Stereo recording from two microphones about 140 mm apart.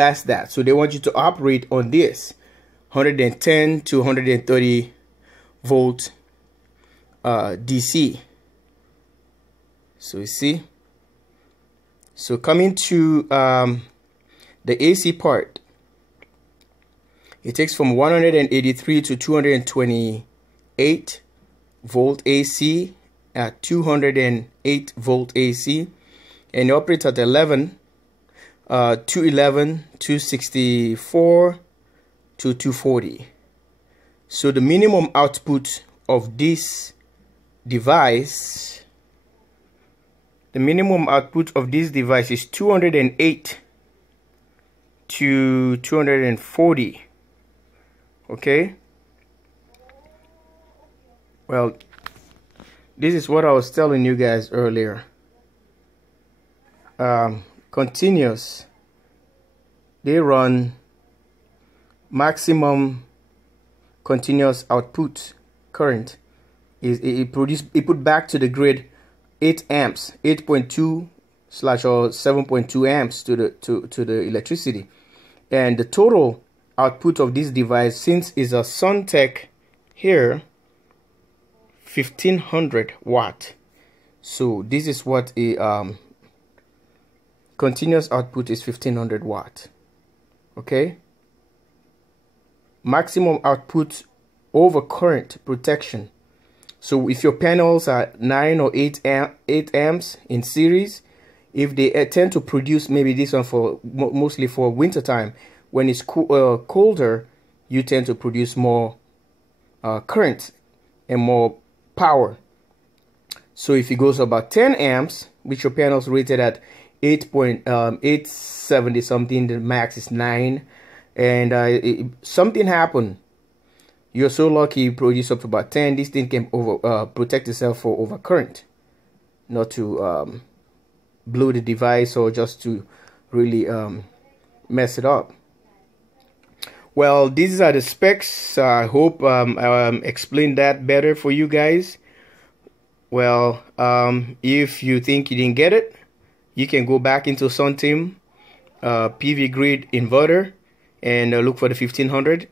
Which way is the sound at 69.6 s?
Centre (ahead or behind).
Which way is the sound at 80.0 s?
65° left (ahead or behind).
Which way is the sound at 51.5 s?
5° left (ahead or behind).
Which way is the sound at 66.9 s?
25° left (ahead or behind).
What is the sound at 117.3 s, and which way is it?
Speech, 5° left (ahead or behind).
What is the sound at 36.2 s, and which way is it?
Speech, 25° left (ahead or behind).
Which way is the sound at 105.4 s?
5° left (ahead or behind).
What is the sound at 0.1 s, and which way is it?
Speech, 5° right (ahead or behind).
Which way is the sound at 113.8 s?
5° left (ahead or behind).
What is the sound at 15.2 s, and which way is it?
Speech, 10° right (ahead or behind).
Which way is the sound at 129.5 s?
5° left (ahead or behind).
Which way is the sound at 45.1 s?
10° left (ahead or behind).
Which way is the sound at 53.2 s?
5° left (ahead or behind).